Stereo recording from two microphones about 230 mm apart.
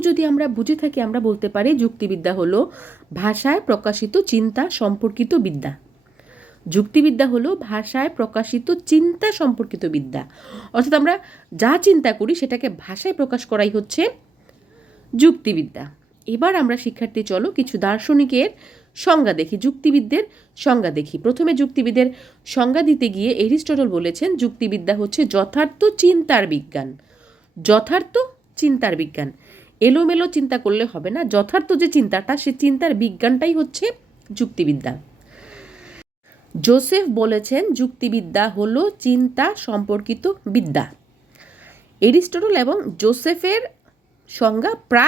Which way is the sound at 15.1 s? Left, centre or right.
Centre.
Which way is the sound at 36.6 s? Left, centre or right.
Centre.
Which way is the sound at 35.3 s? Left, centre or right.
Centre.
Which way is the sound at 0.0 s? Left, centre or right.
Centre.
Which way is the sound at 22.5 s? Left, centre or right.
Centre.